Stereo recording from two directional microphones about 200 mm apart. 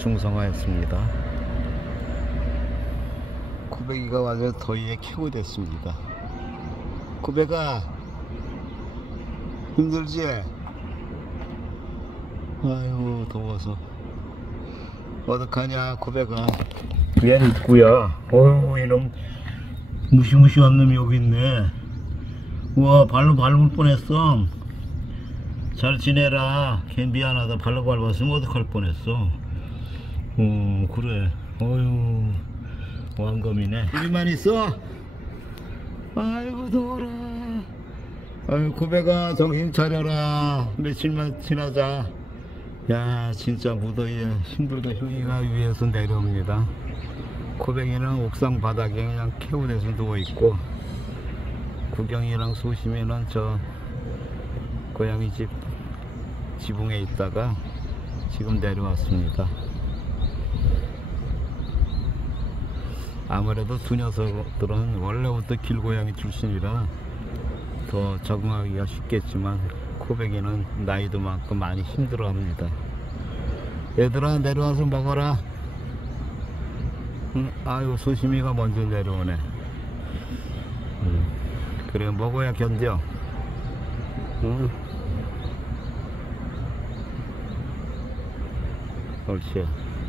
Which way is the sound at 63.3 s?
5° right (ahead or behind).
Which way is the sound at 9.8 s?
15° right (ahead or behind).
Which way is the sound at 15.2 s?
20° right (ahead or behind).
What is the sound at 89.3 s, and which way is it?
Speech, 5° right (ahead or behind).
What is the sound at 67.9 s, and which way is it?
Speech, 5° right (ahead or behind).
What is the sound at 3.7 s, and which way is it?
Speech, 15° right (ahead or behind).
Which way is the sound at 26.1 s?
Centre (ahead or behind).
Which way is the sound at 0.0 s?
5° right (ahead or behind).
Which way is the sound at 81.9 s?
5° right (ahead or behind).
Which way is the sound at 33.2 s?
Centre (ahead or behind).